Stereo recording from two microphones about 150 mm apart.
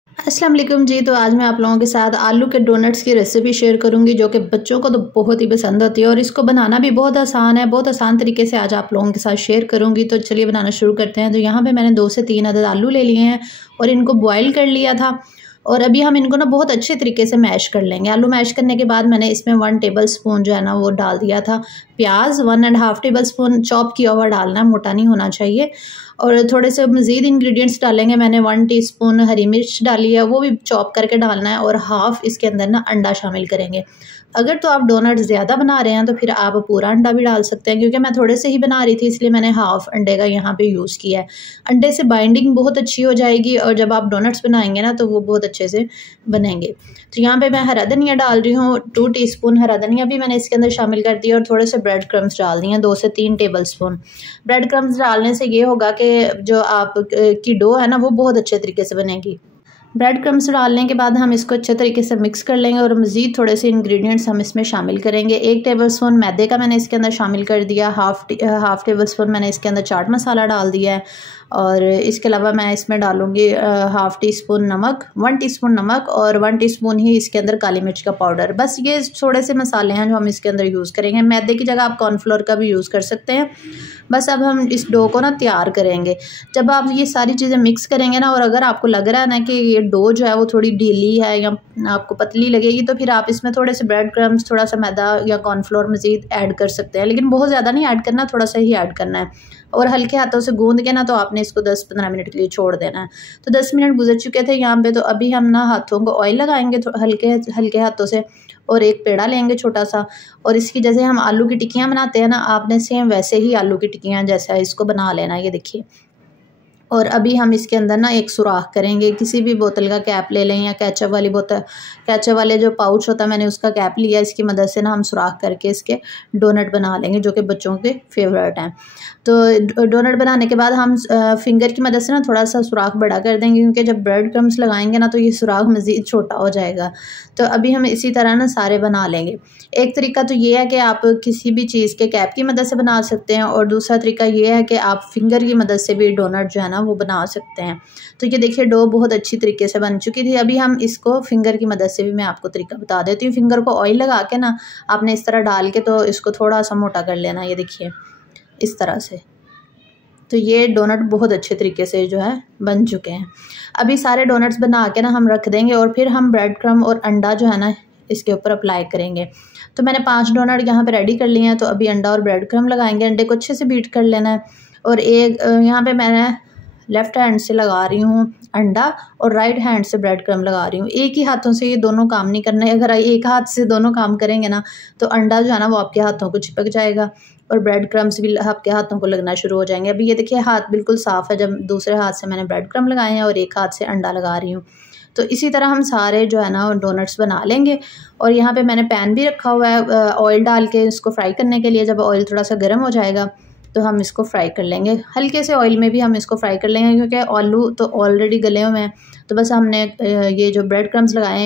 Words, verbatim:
अस्सलाम वालेकुम जी। तो आज मैं आप लोगों के साथ आलू के डोनट्स की रेसिपी शेयर करूंगी जो कि बच्चों को तो बहुत ही पसंद होती है और इसको बनाना भी बहुत आसान है। बहुत आसान तरीके से आज आप लोगों के साथ शेयर करूंगी। तो चलिए बनाना शुरू करते हैं। तो यहाँ पे मैंने दो से तीन अदद आलू ले लिए हैं और इनको बॉयल कर लिया था और अभी हम इनको ना बहुत अच्छे तरीके से मैश कर लेंगे। आलू मैश करने के बाद मैंने इसमें वन टेबल स्पून जो है ना वो डाल दिया था प्याज, one and half table spoon chop किया हुआ डालना है, मोटा नहीं होना चाहिए। और थोड़े से मज़ीद इंग्रेडिएंट्स डालेंगे। मैंने वन टीस्पून हरी मिर्च डाली है, वो भी चॉप करके डालना है और हाफ़ इसके अंदर ना अंडा शामिल करेंगे। अगर तो आप डोनट ज़्यादा बना रहे हैं तो फिर आप पूरा अंडा भी डाल सकते हैं, क्योंकि मैं थोड़े से ही बना रही थी इसलिए मैंने हाफ़ अंडे का यहाँ पे यूज़ किया है। अंडे से बाइंडिंग बहुत अच्छी हो जाएगी और जब आप डोनट्स बनाएंगे ना तो वो बहुत अच्छे से बनेंगे। तो यहाँ पे मैं हरा धनिया डाल रही हूँ, टू टीस्पून हरा धनिया भी मैंने इसके अंदर शामिल कर दिया और थोड़े से ब्रेड क्रम्स डाल दिए, दो से तीन टेबल स्पून। ब्रेड क्रम्स डालने से ये होगा कि जो आप की डो है ना वो बहुत अच्छे तरीके से बनेगी। ब्रेड क्रम्स डालने के बाद हम इसको अच्छे तरीके से मिक्स कर लेंगे और मज़ीद थोड़े से इंग्रेडिएंट्स हम इसमें शामिल करेंगे। एक टेबलस्पून मैदे का मैंने इसके अंदर शामिल कर दिया, हाफ हाफ़ टेबल स्पून मैंने इसके अंदर चाट मसाला डाल दिया है और इसके अलावा मैं इसमें डालूँगी हाफ़ टी स्पून नमक, वन टीस्पून नमक और वन टीस्पून ही इसके अंदर काली मिर्च का पाउडर। बस ये थोड़े से मसाले हैं जो हम इसके अंदर यूज़ करेंगे। मैदे की जगह आप कॉर्नफ्लोर का भी यूज़ कर सकते हैं। बस अब हम इस डो को ना तैयार करेंगे। जब आप ये सारी चीज़ें मिक्स करेंगे ना और अगर आपको लग रहा है ना कि ये डो जो है वो थोड़ी ढीली है या आपको पतली लगेगी तो फिर आप इसमें थोड़े से ब्रेड क्रम्स, थोड़ा सा मैदा या कॉर्नफ्लोर मज़ीद ऐड कर सकते हैं, लेकिन बहुत ज़्यादा नहीं ऐड करना, थोड़ा सा ही ऐड करना है। और हल्के हाथों से गूंद के ना तो आपने इसको दस पंद्रह मिनट के लिए छोड़ देना है। तो दस मिनट गुजर चुके थे यहाँ पे। तो अभी हम ना हाथों को ऑयल लगाएंगे तो हल्के हल्के हाथों से और एक पेड़ा लेंगे छोटा सा और इसकी जैसे हम आलू की टिक्कियाँ बनाते हैं ना, आपने सेम वैसे ही आलू की टिक्कियाँ जैसा इसको बना लेना, ये देखिए। और अभी हम इसके अंदर ना एक सुराख करेंगे। किसी भी बोतल का कैप ले लें या केचप वाली बोतल, केचप वाले जो पाउच होता है मैंने उसका कैप लिया, इसकी मदद से ना हम सुराख करके इसके डोनट बना लेंगे जो कि बच्चों के फेवरेट हैं। तो डोनट बनाने के बाद हम फिंगर की मदद से ना थोड़ा सा सुराख बड़ा कर देंगे, क्योंकि जब ब्रेड क्रम्स लगाएंगे ना तो ये सुराख मज़ीद छोटा हो जाएगा। तो अभी हम इसी तरह ना सारे बना लेंगे। एक तरीका तो ये है कि आप किसी भी चीज़ के कैप की मदद से बना सकते हैं और दूसरा तरीका ये है कि आप फिंगर की मदद से भी डोनट जो है ना वो बना सकते हैं। तो ये देखिए डो बहुत अच्छी तरीके से बन चुकी थी। अभी हम इसको फिंगर की मदद से भी मैं आपको तरीका बता देती हूँ। फिंगर को ऑयल लगा के ना आपने इस तरह डाल के तो इसको थोड़ा सा मोटा कर लेना, ये देखिए इस तरह से। तो ये डोनट बहुत अच्छे तरीके से जो है बन चुके हैं। अभी सारे डोनट्स बना के ना हम रख देंगे और फिर हम ब्रेड क्रम्ब और अंडा जो है ना इसके ऊपर अप्लाई करेंगे। तो मैंने पांच डोनट यहाँ पे रेडी कर लिए हैं। तो अभी अंडा और ब्रेड क्रम्ब लगाएंगे। अंडे को अच्छे से बीट कर लेना है और एक यहाँ पे मैंने लेफ़्ट हैंड से लगा रही हूँ अंडा और राइट हैंड से ब्रेड क्रम्ब लगा रही हूँ। एक ही हाथों से ये दोनों काम नहीं करना है। अगर एक हाथ से दोनों काम करेंगे ना तो अंडा जो है ना वो आपके हाथों को चिपक जाएगा और ब्रेड क्रम्ब्स भी आपके हाथों को लगना शुरू हो जाएंगे। अभी ये देखिए हाथ बिल्कुल साफ़ है जब दूसरे हाथ से मैंने ब्रेड क्रम्ब लगाए हैं और एक हाथ से अंडा लगा रही हूँ। तो इसी तरह हम सारे जो है ना डोनट्स बना लेंगे। और यहाँ पे मैंने पैन भी रखा हुआ है ऑयल डाल के इसको फ्राई करने के लिए। जब ऑयल थोड़ा सा गर्म हो जाएगा तो हम इसको फ्राई कर लेंगे। हल्के से ऑयल में भी हम इसको फ्राई कर लेंगे, क्योंकि आलू तो ऑलरेडी गले हुए हैं। तो बस हमने ये जो ब्रेड क्रम्स लगाए हैं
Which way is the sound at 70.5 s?
30° left (ahead or behind).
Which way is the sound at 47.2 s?
30° left (ahead or behind).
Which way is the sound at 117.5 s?
20° left (ahead or behind).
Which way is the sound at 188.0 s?
25° left (ahead or behind).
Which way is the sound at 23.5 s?
30° left (ahead or behind).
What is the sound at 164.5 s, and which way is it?
A woman's voice, 25° left (ahead or behind).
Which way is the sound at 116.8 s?
25° left (ahead or behind).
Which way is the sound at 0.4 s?
45° left (ahead or behind).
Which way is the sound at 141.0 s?
25° left (ahead or behind).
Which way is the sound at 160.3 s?
25° left (ahead or behind).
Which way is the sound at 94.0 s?
25° left (ahead or behind).